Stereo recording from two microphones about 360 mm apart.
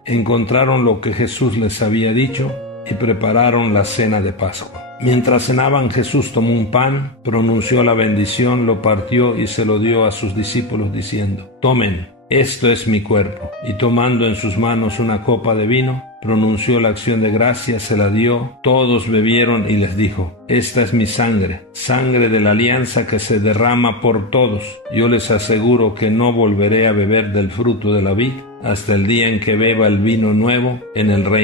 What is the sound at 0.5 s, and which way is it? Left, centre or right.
Speech, centre.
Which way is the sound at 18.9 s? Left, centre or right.
Centre.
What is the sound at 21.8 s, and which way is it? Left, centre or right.
Speech, left.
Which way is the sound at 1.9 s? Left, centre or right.
Centre.